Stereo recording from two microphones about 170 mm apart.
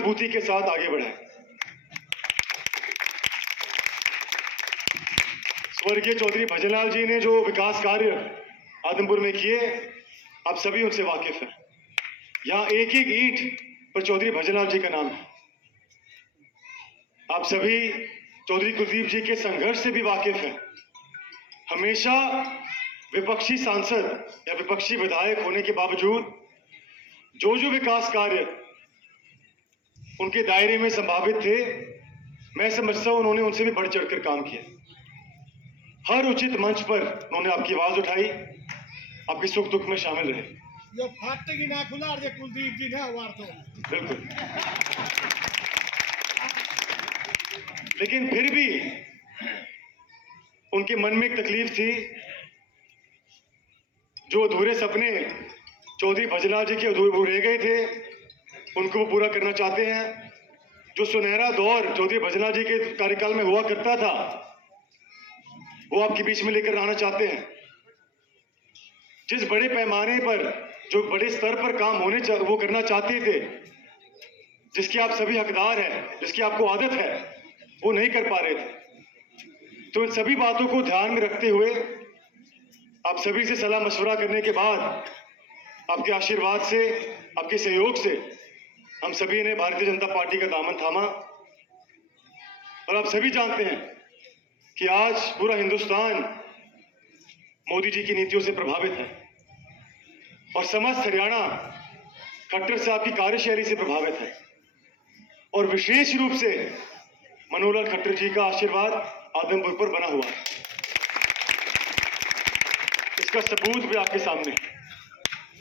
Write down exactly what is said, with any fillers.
मजबूती के साथ आगे बढ़ाएं। स्वर्गीय चौधरी भजनलाल जी ने जो विकास कार्य आदमपुर में किए, आप सभी उनसे वाकिफ हैं। यहाँ एक एक ईंट पर चौधरी भजनलाल जी का नाम है। आप सभी चौधरी कुलदीप जी के संघर्ष से भी वाकिफ हैं। हमेशा विपक्षी सांसद या विपक्षी विधायक होने के बावजूद जो जो विकास कार्य उनके दायरे में संभावित थे, मैं समझता हूं उन्होंने उनसे भी बढ़ चढ़कर काम किया। हर उचित मंच पर उन्होंने आपकी आवाज उठाई, आपके सुख दुख में शामिल रहे। जो फाटकी ना खुला रे कुलदीप जी ने वार्ता बिल्कुल। लेकिन फिर भी उनके मन में एक तकलीफ थी। जो अधूरे सपने चौधरी भजनलाल जी के अधूरे रह गए थे, उनको वो पूरा करना चाहते हैं। जो सुनहरा दौर चौधरी भजनलाल जी के कार्यकाल में हुआ करता था, वो आपके बीच में लेकर आना चाहते हैं। जिस बड़े पैमाने पर, जो बड़े स्तर पर काम होने वो करना चाहते थे, जिसके आप सभी हकदार हैं, जिसकी आपको आदत है, वो नहीं कर पा रहे थे। तो इन सभी बातों को ध्यान में रखते हुए आप सभी से सलाह मशवरा करने के बाद, आपके आशीर्वाद से, आपके सहयोग से हम सभी ने भारतीय जनता पार्टी का दामन थामा। और आप सभी जानते हैं कि आज पूरा हिंदुस्तान मोदी जी की नीतियों से प्रभावित है और समस्त हरियाणा खट्टर साहब की कार्यशैली से प्रभावित है। और विशेष रूप से मनोहर लाल खट्टर जी का आशीर्वाद आदमपुर पर बना हुआ है। इसका सबूत भी आपके सामने है।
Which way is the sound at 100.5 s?
60° right (ahead or behind).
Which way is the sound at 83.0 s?
60° right (ahead or behind).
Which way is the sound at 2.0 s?
45° right (ahead or behind).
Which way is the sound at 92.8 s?
60° right (ahead or behind).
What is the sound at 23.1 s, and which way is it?
A man's voice, 55° right (ahead or behind).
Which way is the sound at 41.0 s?
45° left (ahead or behind).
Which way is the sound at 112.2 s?
50° right (ahead or behind).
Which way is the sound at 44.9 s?
50° right (ahead or behind).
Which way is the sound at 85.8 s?
55° right (ahead or behind).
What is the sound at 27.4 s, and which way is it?
A man's voice, 55° right (ahead or behind).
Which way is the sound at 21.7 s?
55° right (ahead or behind).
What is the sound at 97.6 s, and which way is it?
A man's voice, 55° right (ahead or behind).